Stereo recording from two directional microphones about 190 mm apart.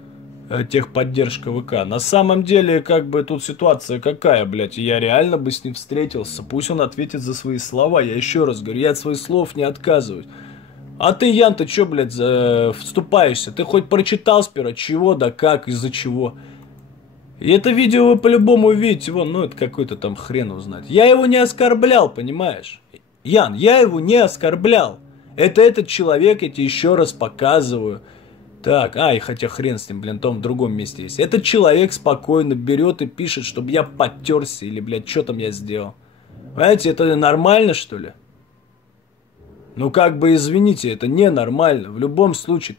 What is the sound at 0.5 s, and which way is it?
Speech, 30° left (ahead or behind).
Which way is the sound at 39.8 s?
30° left (ahead or behind).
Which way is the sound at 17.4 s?
30° left (ahead or behind).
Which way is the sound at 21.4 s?
30° left (ahead or behind).